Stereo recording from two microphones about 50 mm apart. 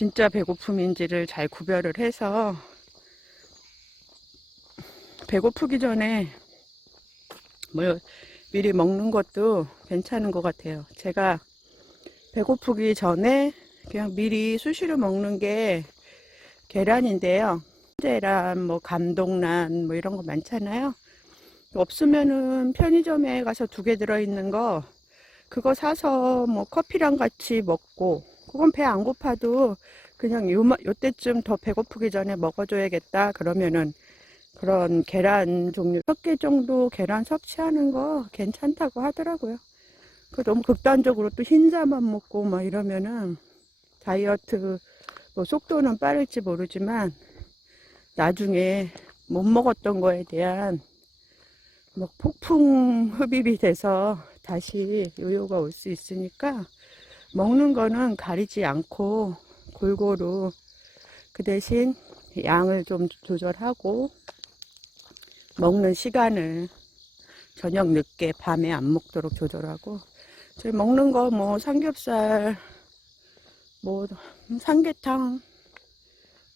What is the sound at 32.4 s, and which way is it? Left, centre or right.
Speech, right.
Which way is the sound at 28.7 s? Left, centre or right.
Right.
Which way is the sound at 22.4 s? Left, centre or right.
Right.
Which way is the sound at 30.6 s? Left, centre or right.
Right.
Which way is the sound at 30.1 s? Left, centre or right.
Right.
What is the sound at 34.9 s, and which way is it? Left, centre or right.
Speech, centre.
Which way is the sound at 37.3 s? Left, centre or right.
Right.